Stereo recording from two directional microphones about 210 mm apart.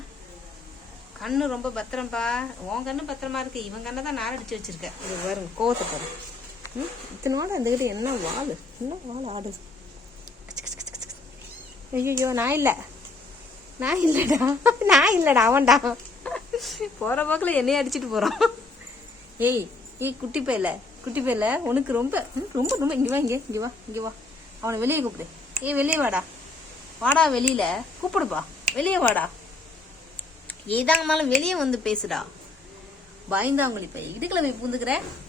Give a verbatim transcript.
கண்ணு ரொம்ப பத்திரம்ப்பா. உன் கண்ணு பத்திரமா இருக்கு, இவன் கண்ணை தான் நான் அடிச்சு வச்சிருக்கேன். இது வரும் கோவத்தை பாரு. ம் இத்தனோட அந்தகிட்ட என்ன வாள், என்ன வாள் ஆடுது. ஐயோ நான் இல்லை, நான் இல்லைடா, நான் இல்லைடா, அவன்டா போகிற போக்கில் என்னையே அடிச்சுட்டு போகிறான். ஏய் ஏய் குட்டி பையில, குட்டி பையில உனக்கு ரொம்ப ரொம்ப ரொம்ப இங்கே வா, இங்கே இங்கே வா, இங்கே வா. அவனை வெளியே கூப்பிடு. ஏய் வெளியே வாடா, வாடா வெளியில கூப்பிடுப்பா, வெளியே வாடா. ஏதாங்கனாலும் வெளியே வந்து பேசுடா. பயந்தாங்குழி பை, இடுக்கல போய் பூந்துக்கிற.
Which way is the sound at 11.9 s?
15° right (ahead or behind).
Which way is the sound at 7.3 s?
15° right (ahead or behind).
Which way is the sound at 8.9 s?
30° right (ahead or behind).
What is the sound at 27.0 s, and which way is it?
Speech, 5° left (ahead or behind).